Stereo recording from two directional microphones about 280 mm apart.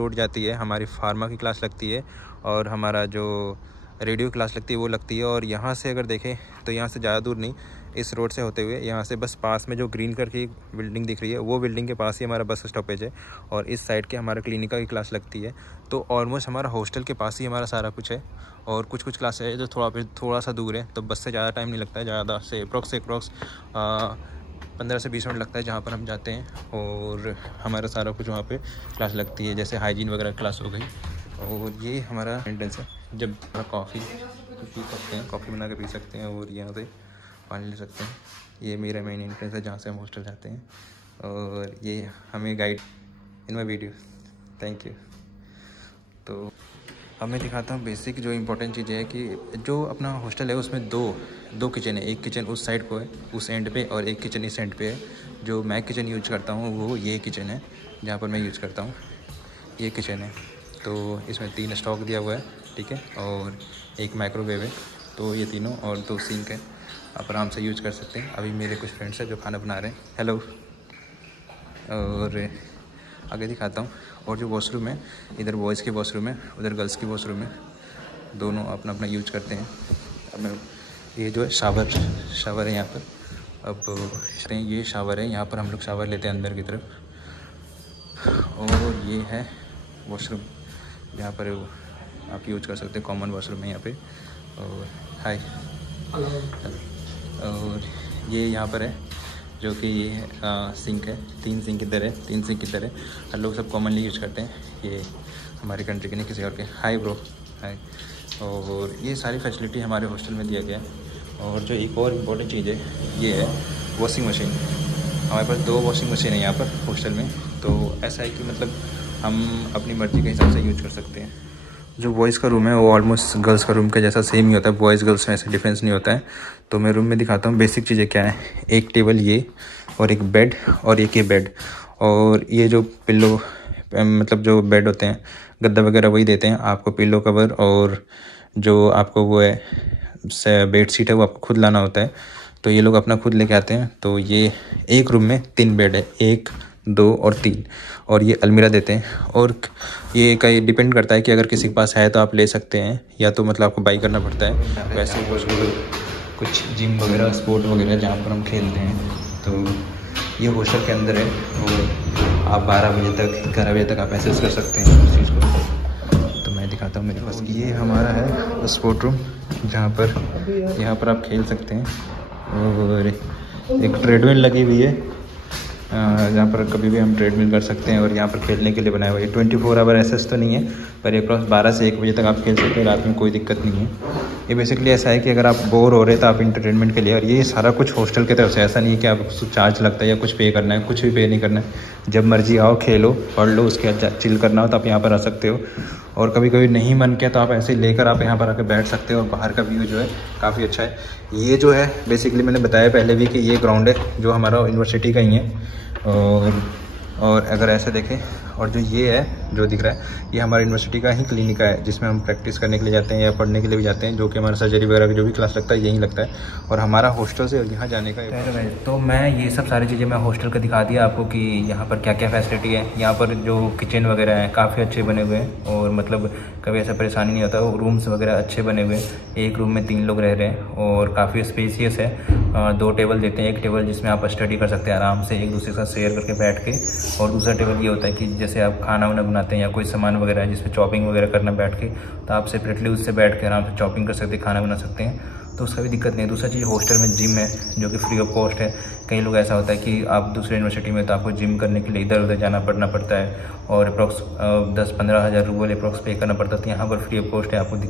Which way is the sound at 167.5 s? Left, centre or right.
Centre.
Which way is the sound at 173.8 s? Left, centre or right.
Centre.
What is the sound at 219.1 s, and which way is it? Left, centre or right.
A man's voice, centre.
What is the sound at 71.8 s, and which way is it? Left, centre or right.
A man's voice, centre.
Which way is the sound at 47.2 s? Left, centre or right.
Centre.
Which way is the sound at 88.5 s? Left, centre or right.
Centre.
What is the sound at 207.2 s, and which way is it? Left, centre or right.
Speech, centre.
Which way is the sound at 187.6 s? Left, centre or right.
Centre.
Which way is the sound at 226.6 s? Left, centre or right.
Centre.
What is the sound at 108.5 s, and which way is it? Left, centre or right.
Speech, centre.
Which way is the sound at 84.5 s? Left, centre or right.
Centre.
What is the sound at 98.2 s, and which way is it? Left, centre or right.
Speech, centre.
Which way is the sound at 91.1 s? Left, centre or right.
Centre.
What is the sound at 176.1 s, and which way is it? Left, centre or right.
Speech, centre.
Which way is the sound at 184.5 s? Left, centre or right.
Centre.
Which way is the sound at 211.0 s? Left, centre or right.
Centre.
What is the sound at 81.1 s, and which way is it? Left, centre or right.
A man's voice, centre.